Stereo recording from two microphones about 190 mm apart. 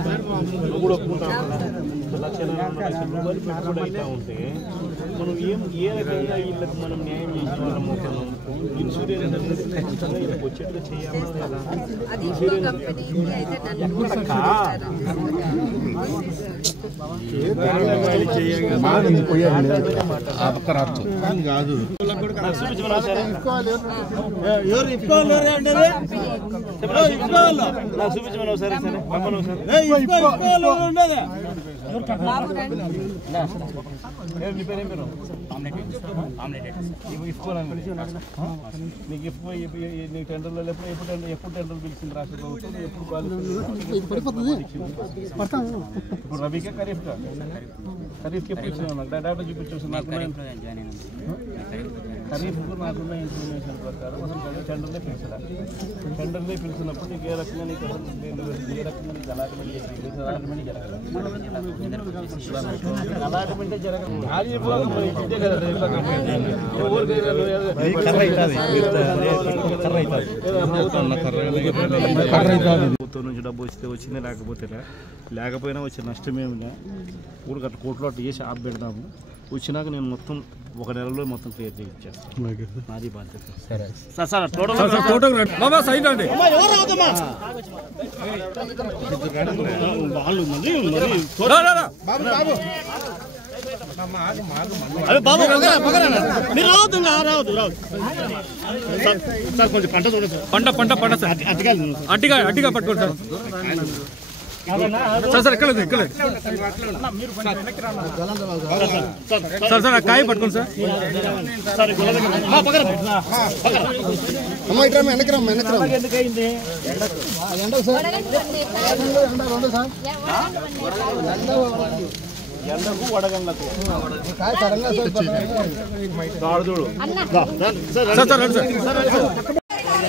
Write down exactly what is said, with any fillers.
నువ్వు కూడా ఒప్పుకుంటావు లక్షణాలు కూడా అవుతా ఉంటే మనం ఏం ఏ రకంగా వీళ్ళకి మనం న్యాయం చేసిన వాళ్ళం అవుతున్నాం. ఇన్సూరెన్స్ ఖచ్చితంగా వీళ్ళకి వచ్చేట్టుగా చేయాలి కదా. కాదు చూపించమని సరే సరే నీకు ఎప్పుడు నీకు టెండర్లో ఎప్పుడు ఎప్పుడు ఎప్పుడు టెండర్లు పిలిచింది రాష్ట్ర ప్రభుత్వం ఎప్పుడు ఇప్పుడు రబీకే ఖరీఫ్గా ఖరీఫ్కి ఎప్పుడు ఇచ్చినా నాకు డేటా చూపించు. నాకు ఖరీఫ్కు నాకున్న ఇన్ఫర్మేషన్ ప్రకారం అసలు టెండర్లే పిలిచరా టెండర్లే పిలిచినప్పుడు నీకు ఏ రకంగా నీకు ఏ రకంగా నీకు అలాట్మెంట్ చేసి అలాట్మెంట్ జరగదు అలాట్మెంటే జరగదు ప్రభుత్వం నుంచి డబ్బు వస్తే వచ్చిందే లేకపోతే లేకపోయినా వచ్చే నష్టమేమిలా కూడా అట్లా కోట్లు అట్లా చేసి ఆప్ పెడదాము. వచ్చినాక నేను మొత్తం ఒక నెలలో మొత్తం క్లియర్ చేయించేస్తాను. నాది బాధ్యత. సార్ సార్ కొంచెం పంట చూడండి సార్. పంట పంట పంట సార్ అట్టిగా అట్టిగా అట్టిగా పట్టుకోండి సార్. సార్ సార్ ఎక్కలేదు ఎక్కలేదు సార్ సార్ కాయ పట్టుకోండి సార్. ఎందుకైంది ఎండకు వడగండ్లకు చూడు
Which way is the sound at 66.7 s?
25° left (ahead or behind).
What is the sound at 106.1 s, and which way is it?
Speech, 65° left (ahead or behind).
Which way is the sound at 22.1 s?
40° right (ahead or behind).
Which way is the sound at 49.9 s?
10° left (ahead or behind).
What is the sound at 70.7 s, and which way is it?
A man's voice, 35° right (ahead or behind).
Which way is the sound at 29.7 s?
30° left (ahead or behind).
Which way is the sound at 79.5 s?
20° left (ahead or behind).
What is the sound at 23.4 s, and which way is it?
Speech, 25° right (ahead or behind).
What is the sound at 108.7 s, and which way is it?
Speech, 50° left (ahead or behind).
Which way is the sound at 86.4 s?
60° left (ahead or behind).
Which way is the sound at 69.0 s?
45° left (ahead or behind).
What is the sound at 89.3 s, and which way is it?
Speech, 50° left (ahead or behind).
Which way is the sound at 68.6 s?
25° left (ahead or behind).